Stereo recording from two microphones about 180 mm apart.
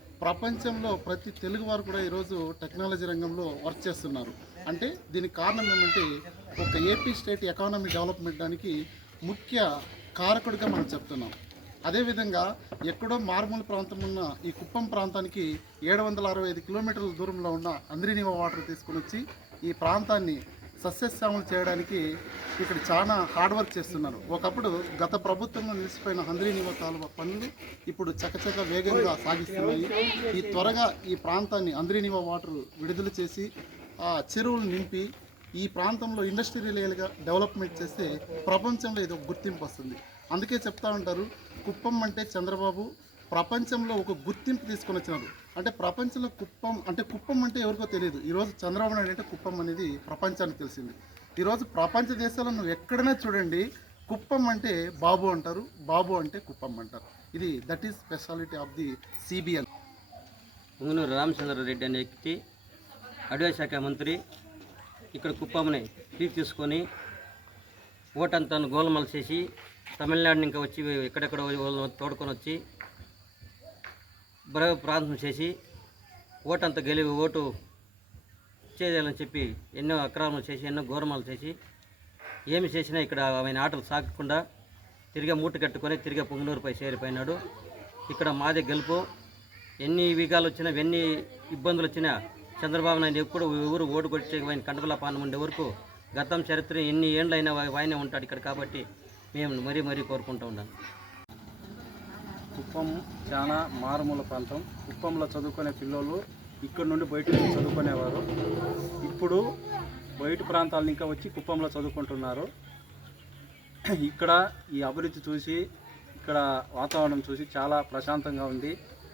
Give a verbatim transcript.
ప్రపంచంలో ప్రతి తెలుగు వారు కూడా ఈరోజు టెక్నాలజీ రంగంలో వర్క్ చేస్తున్నారు. అంటే దీనికి కారణం ఏమంటే ఒక ఏపీ స్టేట్ ఎకానమీ డెవలప్మెంట్ దానికి ముఖ్య కారకుడిగా మనం చెప్తున్నాం. అదేవిధంగా ఎక్కడో మారుమూల ప్రాంతం ఉన్న ఈ కుప్పం ప్రాంతానికి ఏడు వందల అరవై ఐదు కిలోమీటర్ల దూరంలో ఉన్న అంద్రినీవా వాటర్ తీసుకుని వచ్చి ఈ ప్రాంతాన్ని సస్యశ్యామలు చేయడానికి ఇక్కడ చాలా హార్డ్ వర్క్ చేస్తున్నారు. ఒకప్పుడు గత ప్రభుత్వంలో నిలిచిపోయిన అంద్రినీవా కాలువ పనులు ఇప్పుడు చకచక వేగంగా సాగిస్తున్నాయి. ఈ త్వరగా ఈ ప్రాంతాన్ని అంద్రినీవా వాటర్ విడుదల చేసి ఆ చెరువులు నింపి ఈ ప్రాంతంలో ఇండస్ట్రియల్గా డెవలప్మెంట్ చేస్తే ప్రపంచంలో ఇది ఒక గుర్తింపు వస్తుంది. అందుకే చెప్తా ఉంటారు కుప్పం అంటే చంద్రబాబు ప్రపంచంలో ఒక గుర్తింపు తీసుకొని వచ్చినారు. అంటే ప్రపంచంలో కుప్పం అంటే కుప్పం అంటే ఎవరికో తెలియదు. ఈరోజు చంద్రబాబు నాయుడు అంటే కుప్పం అనేది ప్రపంచానికి తెలిసింది. ఈరోజు ప్రపంచ దేశాల్లో నువ్వు ఎక్కడైనా చూడండి కుప్పం అంటే బాబు అంటారు, బాబు అంటే కుప్పం అంటారు. ఇది that is speciality of the CBL. Punganur Ramachandra Reddy అనే వ్యక్తి అటవీ శాఖ మంత్రి ఇక్కడ కుప్పంని ఫీజు తీసుకొని ఓటంతా గోలమల చేసి తమిళనాడుని ఇంకా వచ్చి ఎక్కడెక్కడ తోడుకొని వచ్చి బర ప్రాంతం చేసి ఓటంతా గెలి ఓటు చేయాలని చెప్పి ఎన్నో అక్రమాలు చేసి ఎన్నో ఘోరమాలు చేసి ఏమి చేసినా ఇక్కడ ఆయన ఆటలు సాగకుండా తిరిగి మూట కట్టుకొని తిరిగి పుంగనూరుపై చేరిపోయినాడు. ఇక్కడ మాదే గెలుపు. ఎన్ని విఘాలు వచ్చినా ఎన్ని ఇబ్బందులు వచ్చినా చంద్రబాబు నాయుడు ఎప్పుడు ఎవరు ఓటు కొట్టే ఆయన కండపల పానం ఉండే వరకు గతం చరిత్ర ఎన్ని ఏండ్లైనా ఆయనే ఉంటాడు ఇక్కడ. కాబట్టి మేము మరీ మరీ కోరుకుంటూ ఉన్నాను. కుప్పం చాలా మారుమూల ప్రాంతం. కుప్పంలో చదువుకునే పిల్లలు ఇక్కడ నుండి బయట చదువుకునేవారు. ఇప్పుడు బయట ప్రాంతాలను ఇంకా వచ్చి కుప్పంలో చదువుకుంటున్నారు. ఇక్కడ ఈ అభివృద్ధి చూసి ఇక్కడ వాతావరణం చూసి చాలా ప్రశాంతంగా ఉంది.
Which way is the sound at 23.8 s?
25° left (ahead or behind).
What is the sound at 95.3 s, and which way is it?
A man's voice, 10° right (ahead or behind).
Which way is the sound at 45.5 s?
20° left (ahead or behind).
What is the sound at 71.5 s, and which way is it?
A man's voice, 15° right (ahead or behind).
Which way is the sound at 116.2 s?
15° right (ahead or behind).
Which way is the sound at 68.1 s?
5° right (ahead or behind).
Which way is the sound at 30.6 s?
25° left (ahead or behind).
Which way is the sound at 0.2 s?
25° left (ahead or behind).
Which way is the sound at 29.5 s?
50° right (ahead or behind).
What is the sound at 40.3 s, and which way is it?
Speech, 20° left (ahead or behind).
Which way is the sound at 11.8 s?
25° left (ahead or behind).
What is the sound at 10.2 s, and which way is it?
Speech, 25° left (ahead or behind).